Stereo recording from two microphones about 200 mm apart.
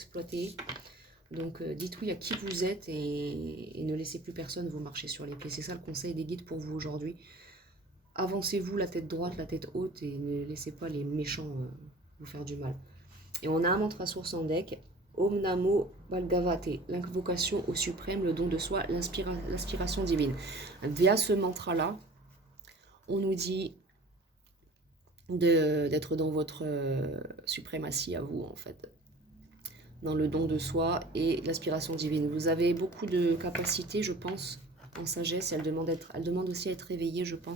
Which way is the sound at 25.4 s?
60° right (ahead or behind).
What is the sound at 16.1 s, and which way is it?
Speech, 50° right (ahead or behind).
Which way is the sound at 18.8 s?
55° right (ahead or behind).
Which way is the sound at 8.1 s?
50° right (ahead or behind).